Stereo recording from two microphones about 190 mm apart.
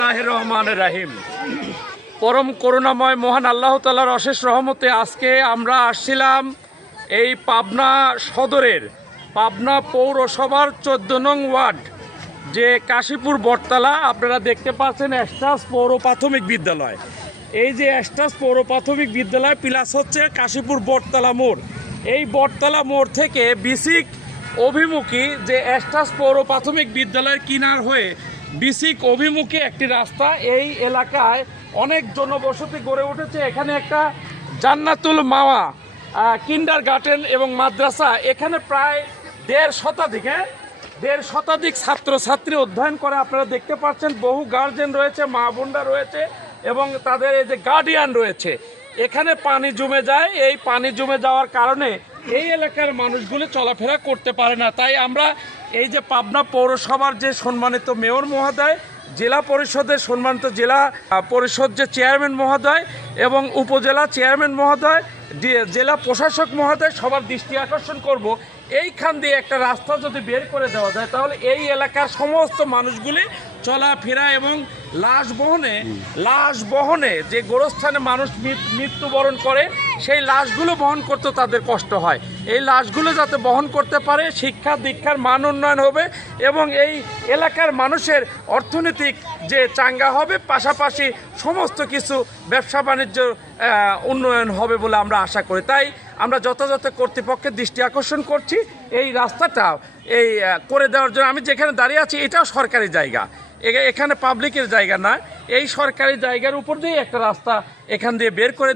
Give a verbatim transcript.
রহমানির রহিম। পরম করুণাময় মহান আল্লাহ তাআলার অশেষ রহমতে আজকে আমরা আসছিলাম এই পাবনা সদরের পাবনা পৌরসভার চোদ্দ নং ওয়ার্ড যে কাশীপুর বটতলা, আপনারা দেখতে পাচ্ছেন এস্টাস পৌর প্রাথমিক বিদ্যালয়। এই যে এস্টাস পৌর প্রাথমিক বিদ্যালয় প্লাস হচ্ছে কাশীপুর বটতলা মোড়। এই বটতলা মোড় থেকে বিসিক অভিমুখী যে এস্টাস পৌর প্রাথমিক বিদ্যালয়ের কিনার হয়ে বিসিক অভিমুখী একটি রাস্তা, এই এলাকায় অনেক জনবসতি গড়ে উঠেছে। এখানে একটা জান্নাতুল মাওয়া কিন্ডার গার্ডেন এবং মাদ্রাসা, এখানে প্রায় দেড় শতাধিক হ্যাঁ দেড় শতাধিক ছাত্রছাত্রী অধ্যয়ন করে। আপনারা দেখতে পাচ্ছেন বহু গার্জেন রয়েছে, মা বোনরা রয়েছে এবং তাদের এই যে গার্ডিয়ান রয়েছে। এখানে পানি জমে যায়, এই পানি জমে যাওয়ার কারণে এই এলাকার মানুষগুলো চলাফেরা করতে পারে না। তাই আমরা এই যে পাবনা পৌরসভার যে সম্মানিত মেয়র মহোদয়, জেলা পরিষদের সম্মানিত জেলা পরিষদ যে চেয়ারম্যান মহোদয় এবং উপজেলা চেয়ারম্যান মহোদয়, জেলা প্রশাসক মহোদয়, সবার দৃষ্টি আকর্ষণ করব, এইখান দিয়ে একটা রাস্তা যদি বের করে দেওয়া যায় তাহলে এই এলাকার সমস্ত মানুষগুলি চলাফেরা এবং লাশ বহনে লাশ বহনে যে গোরস্থানে মানুষ মৃত্যুবরণ করে সেই লাশগুলো বহন করতে তাদের কষ্ট হয়। এই লাশগুলো যাতে বহন করতে পারে, শিক্ষা দীক্ষার মান উন্নয়ন হবে এবং এই এলাকার মানুষের অর্থনৈতিক যে চাঙ্গা হবে, পাশাপাশি সমস্ত কিছু ব্যবসা বাণিজ্য উন্নয়ন হবে বলে আমরা আশা করি। তাই আমরা যথাযথ কর্তৃপক্ষের দৃষ্টি আকর্ষণ করছি এই রাস্তাটা এই করে দেওয়ার জন্য। আমি যেখানে দাঁড়িয়ে আছি এটাও সরকারি জায়গা, এখানে পাবলিকের জায়গা না, এই সরকারি জায়গার উপর দিয়ে একটা রাস্তা এখান দিয়ে বের করে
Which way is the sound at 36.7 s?
35° right (ahead or behind).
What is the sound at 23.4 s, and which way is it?
Speech, 15° left (ahead or behind).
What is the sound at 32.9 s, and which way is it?
A man's voice, 5° right (ahead or behind).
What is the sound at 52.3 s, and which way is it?
A man's voice, 55° right (ahead or behind).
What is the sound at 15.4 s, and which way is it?
Speech, 25° left (ahead or behind).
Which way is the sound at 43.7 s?
15° right (ahead or behind).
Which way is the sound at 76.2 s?
30° left (ahead or behind).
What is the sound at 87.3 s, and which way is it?
A man's voice, 10° left (ahead or behind).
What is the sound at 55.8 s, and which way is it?
A man's voice, 15° right (ahead or behind).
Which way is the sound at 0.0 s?
5° left (ahead or behind).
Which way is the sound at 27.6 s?
70° right (ahead or behind).